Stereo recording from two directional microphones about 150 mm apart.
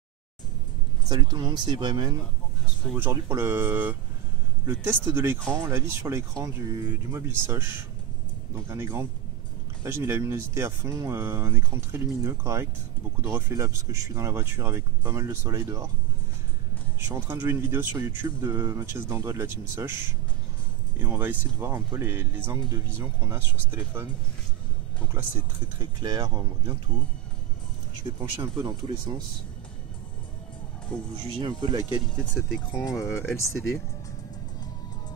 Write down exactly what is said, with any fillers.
Salut tout le monde, c'est Bremen. On se retrouve aujourd'hui pour le, le test de l'écran, la vie sur l'écran du, du Mobile Soch. Donc un écran, là j'ai mis la luminosité à fond, euh, un écran très lumineux, correct. Beaucoup de reflets là parce que je suis dans la voiture avec pas mal de soleil dehors. Je suis en train de jouer une vidéo sur YouTube de Mathias Dandois de la Team Soch. Et on va essayer de voir un peu les, les angles de vision qu'on a sur ce téléphone. Donc là c'est très très clair, on voit bien tout. Je vais pencher un peu dans tous les sens pour vous juger un peu de la qualité de cet écran euh, L C D.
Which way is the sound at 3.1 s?
20° right (ahead or behind).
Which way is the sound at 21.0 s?
10° right (ahead or behind).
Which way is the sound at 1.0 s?
25° right (ahead or behind).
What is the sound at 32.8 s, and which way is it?
Speech, 20° left (ahead or behind).